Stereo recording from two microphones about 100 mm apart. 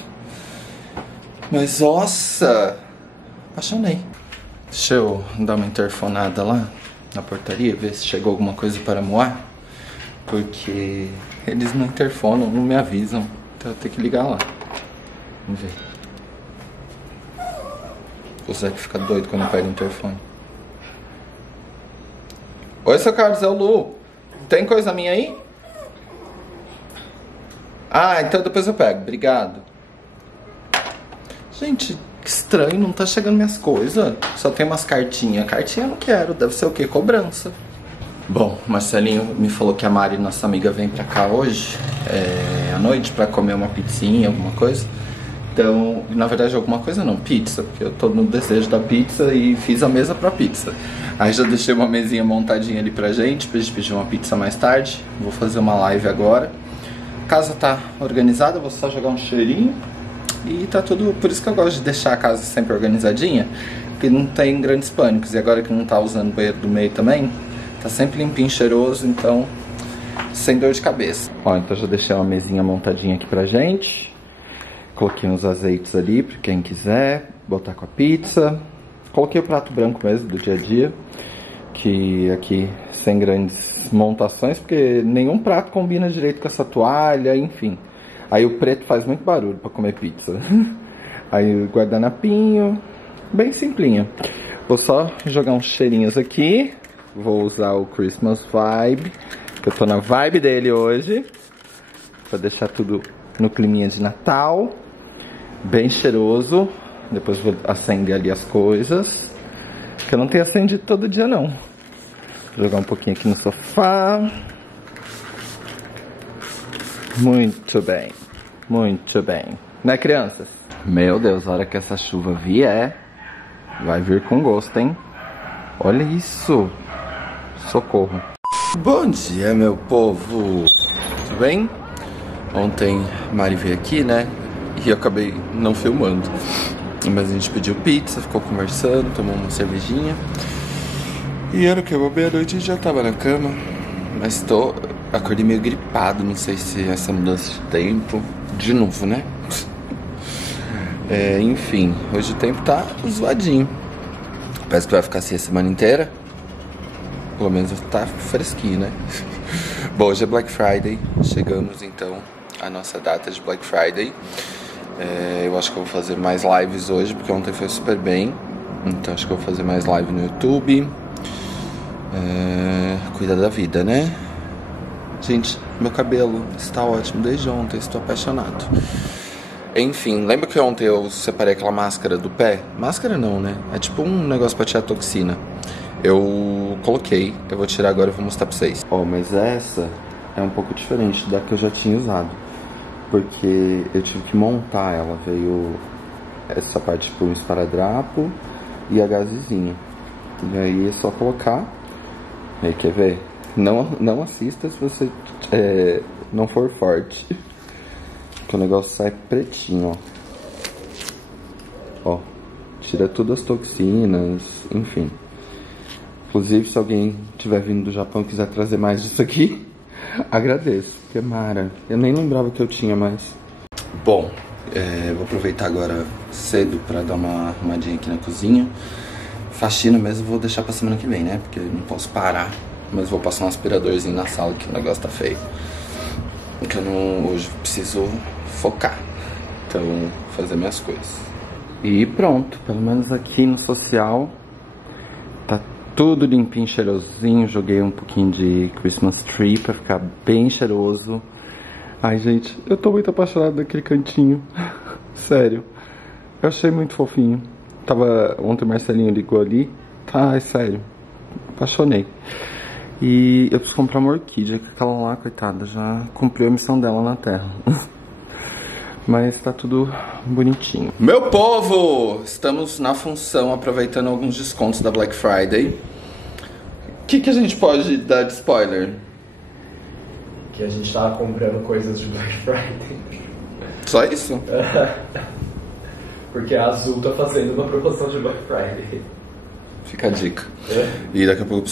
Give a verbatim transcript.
Mas, nossa, apaixonei. Deixa eu dar uma interfonada lá na portaria, ver se chegou alguma coisa para Moá. Porque eles não interfonam, não me avisam. Então eu tenho que ligar lá. Vamos ver. O Zé que fica doido quando eu pego o interfone. Oi, seu Carlos, é o Lu. Tem coisa minha aí? Ah, então depois eu pego. Obrigado. Gente, que estranho, não tá chegando minhas coisas. Só tem umas cartinhas. Cartinha eu não quero, deve ser o quê? Cobrança. Bom, Marcelinho me falou que a Mari, nossa amiga, vem pra cá hoje, é, à noite, pra comer uma pizzinha, alguma coisa. Então, na verdade, alguma coisa não, pizza, porque eu tô no desejo da pizza e fiz a mesa pra pizza. Aí já deixei uma mesinha montadinha ali pra gente, pra gente pedir uma pizza mais tarde. Vou fazer uma live agora. A casa tá organizada, vou só jogar um cheirinho. E tá tudo, por isso que eu gosto de deixar a casa sempre organizadinha, porque não tem grandes pânicos. E agora que não tá usando o banheiro do meio também, tá sempre limpinho, cheiroso, então sem dor de cabeça. Ó, então já deixei uma mesinha montadinha aqui pra gente. Coloquei uns azeites ali pra quem quiser botar com a pizza. Coloquei o prato branco mesmo do dia a dia, que aqui sem grandes montações, porque nenhum prato combina direito com essa toalha, enfim. Aí o preto faz muito barulho pra comer pizza. Aí o guardanapinho, bem simplinho. Vou só jogar uns cheirinhos aqui. Vou usar o Christmas Vibe, que eu tô na vibe dele hoje, pra deixar tudo no climinha de Natal. Bem cheiroso. Depois vou acender ali as coisas, que eu não tenho acendido todo dia não. Vou jogar um pouquinho aqui no sofá. Muito bem, muito bem. Né, crianças? Meu Deus, a hora que essa chuva vier, vai vir com gosto, hein? Olha isso. Socorro. Bom dia, meu povo. Tudo bem? Ontem a Mari veio aqui, né? E eu acabei não filmando. Mas a gente pediu pizza, ficou conversando, tomou uma cervejinha. E era o que? Uma meia-noite já tava na cama. Mas tô... acordei meio gripado, não sei se essa mudança de tempo. De novo, né? É, enfim, hoje o tempo tá zoadinho. Parece que vai ficar assim a semana inteira. Pelo menos tá fresquinho, né? Bom, hoje é Black Friday. Chegamos então à nossa data de Black Friday. É, eu acho que eu vou fazer mais lives hoje, porque ontem foi super bem. Então acho que eu vou fazer mais live no YouTube. É, cuidar da vida, né? Gente, meu cabelo está ótimo desde ontem, estou apaixonado. Enfim, lembra que ontem eu separei aquela máscara do pé? Máscara não, né? É tipo um negócio pra tirar toxina. Eu coloquei, eu vou tirar agora e vou mostrar pra vocês. Ó, oh, mas essa é um pouco diferente da que eu já tinha usado, porque eu tive que montar ela. Veio essa parte por um esparadrapo e a gazezinha. E aí é só colocar. Aí, quer ver? Não, não assista se você é, não for forte, que o negócio sai pretinho, ó. Ó, tira todas as toxinas, enfim. Inclusive, se alguém estiver vindo do Japão e quiser trazer mais disso aqui, agradeço, porque é mara. Eu nem lembrava que eu tinha mais. Bom, é, vou aproveitar agora cedo pra dar uma arrumadinha aqui na cozinha. Faxina mesmo vou deixar pra semana que vem, né? Porque eu não posso parar. Mas vou passar um aspiradorzinho na sala, que o negócio tá feio. Porque eu não, hoje preciso focar. Então, fazer minhas coisas. E pronto, pelo menos aqui no social tá tudo limpinho, cheirosinho. Joguei um pouquinho de Christmas Tree pra ficar bem cheiroso. Ai, gente, eu tô muito apaixonado daquele cantinho. Sério, eu achei muito fofinho. Tava, ontem o Marcelinho ligou ali. Ai, sério, apaixonei. E eu preciso comprar uma orquídea, que aquela lá, coitada, já cumpriu a missão dela na terra. Mas tá tudo bonitinho. Meu povo! Estamos na função, aproveitando alguns descontos da Black Friday. O que, que a gente pode dar de spoiler? Que a gente tava comprando coisas de Black Friday. Só isso? Porque a Azul tá fazendo uma promoção de Black Friday. Fica a dica. É. E daqui a pouco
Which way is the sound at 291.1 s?
5° left (ahead or behind).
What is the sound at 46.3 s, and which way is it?
Speech, 10° left (ahead or behind).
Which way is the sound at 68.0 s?
5° left (ahead or behind).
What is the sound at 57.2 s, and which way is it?
Speech, centre (ahead or behind).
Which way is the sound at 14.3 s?
15° right (ahead or behind).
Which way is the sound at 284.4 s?
20° right (ahead or behind).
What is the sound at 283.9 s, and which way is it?
Speech, centre (ahead or behind).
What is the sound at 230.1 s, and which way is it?
Speech, centre (ahead or behind).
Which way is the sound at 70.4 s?
5° left (ahead or behind).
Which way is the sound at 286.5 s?
20° right (ahead or behind).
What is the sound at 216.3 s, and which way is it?
Speech, 15° left (ahead or behind).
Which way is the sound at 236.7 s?
10° right (ahead or behind).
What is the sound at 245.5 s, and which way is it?
A man's voice, 15° left (ahead or behind).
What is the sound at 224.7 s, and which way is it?
A man's voice, 15° left (ahead or behind).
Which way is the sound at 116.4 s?
15° left (ahead or behind).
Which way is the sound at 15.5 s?
15° right (ahead or behind).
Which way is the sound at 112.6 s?
20° left (ahead or behind).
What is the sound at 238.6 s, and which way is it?
Speech, centre (ahead or behind).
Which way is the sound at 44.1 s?
15° left (ahead or behind).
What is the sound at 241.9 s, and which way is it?
A man's voice, 15° left (ahead or behind).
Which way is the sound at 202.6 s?
20° left (ahead or behind).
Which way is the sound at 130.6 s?
20° right (ahead or behind).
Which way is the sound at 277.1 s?
10° right (ahead or behind).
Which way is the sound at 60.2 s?
Centre (ahead or behind).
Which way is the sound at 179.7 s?
5° left (ahead or behind).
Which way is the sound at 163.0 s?
5° right (ahead or behind).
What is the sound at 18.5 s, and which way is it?
Speech, centre (ahead or behind).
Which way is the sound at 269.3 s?
15° left (ahead or behind).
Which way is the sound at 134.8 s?
5° left (ahead or behind).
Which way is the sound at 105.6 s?
15° left (ahead or behind).